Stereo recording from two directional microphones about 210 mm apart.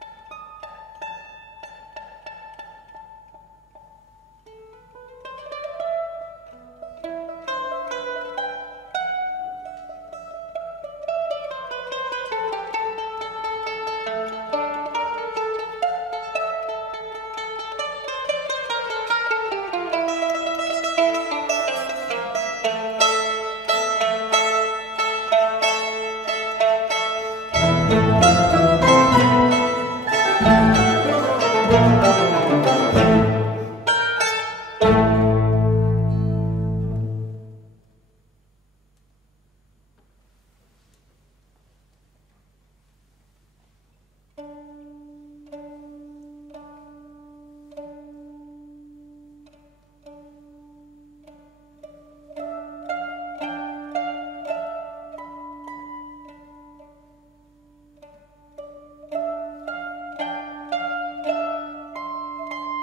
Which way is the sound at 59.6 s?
30° right (ahead or behind).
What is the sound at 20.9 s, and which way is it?
Music, 30° right (ahead or behind).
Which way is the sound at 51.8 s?
30° right (ahead or behind).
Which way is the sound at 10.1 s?
30° right (ahead or behind).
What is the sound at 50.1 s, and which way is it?
Music, 30° right (ahead or behind).